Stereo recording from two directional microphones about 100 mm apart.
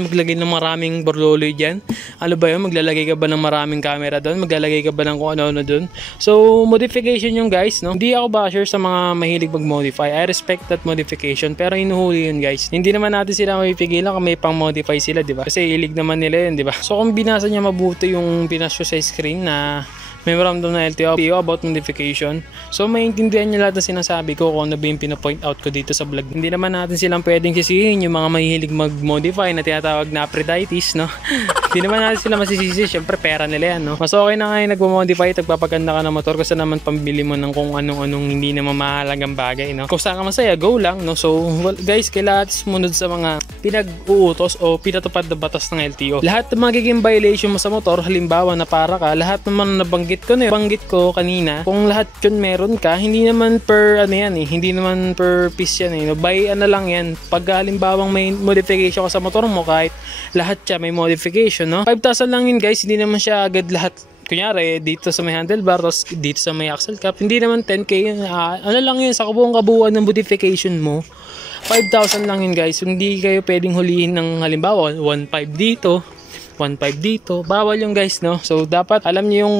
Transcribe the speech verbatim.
Maglagay ng maraming borloloy dyan. Ano ba yun? Maglalagay ka ba ng maraming camera doon? Maglalagay ka ba ng kung ano-ano doon? So, modification yung guys, no? Hindi ako basher sa mga mahilig mag-modify. I respect that modification. Pero inuhuli yun guys. Hindi naman natin sila mapipigilan kung may pang-modify sila, di ba? Kasi ilig naman nila yun, di ba? So, kung binasa niya mabuti yung pinasyo sa screen na memorandum na L T O P O about modification. So, maintindihan niyo lahat na sinasabi ko kung ano ba yung pinapoint out ko dito sa vlog. Hindi naman natin silang pwedeng sisihin yung mga mahilig mag-modify na tinatawag na aphrodite, no? Hindi naman natin sila masisisi. Siyempre, pera nila yan, no? Mas okay na nga yung nag-modify, nagpapaganda ka ng motor kasi naman pambili mo ng kung anong-anong hindi naman mahalagang bagay, no? Kung saan ka masaya, go lang, no? So, well, guys, kailangan sumunod sa mga pinag-uutos o pinatupad na batas ng L T O. Lahat ng magiging violation mo sa motor, halimbawa na para ka, lahat naman nabanggit ko na yun, banggit ko kanina, kung lahat yun meron ka, hindi naman per ano yan eh, hindi naman per piece yan eh, no? By ano lang yan, pag halimbawang may modification ka sa motor mo, kahit lahat siya may modification, no? five thousand lang yun guys, hindi naman siya agad lahat. Kunyari, dito sa may handlebar, tapos dito sa may axle cap, hindi naman ten K, uh, ano lang yun, sa kabuong kabuuan ng modification mo, five thousand lang yun guys. Hindi kayo pwedeng hulihin ng halimbawa, one point five dito, one point five dito, bawal yung guys, no? So, dapat alam niyo yung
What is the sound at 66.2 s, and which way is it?
Speech, 15° left (ahead or behind).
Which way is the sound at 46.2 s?
20° left (ahead or behind).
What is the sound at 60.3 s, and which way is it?
Speech, 20° left (ahead or behind).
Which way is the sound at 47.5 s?
25° left (ahead or behind).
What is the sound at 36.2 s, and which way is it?
Speech, 10° left (ahead or behind).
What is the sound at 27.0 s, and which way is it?
Speech, 55° left (ahead or behind).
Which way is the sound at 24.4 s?
40° left (ahead or behind).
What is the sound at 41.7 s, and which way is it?
Speech, 40° left (ahead or behind).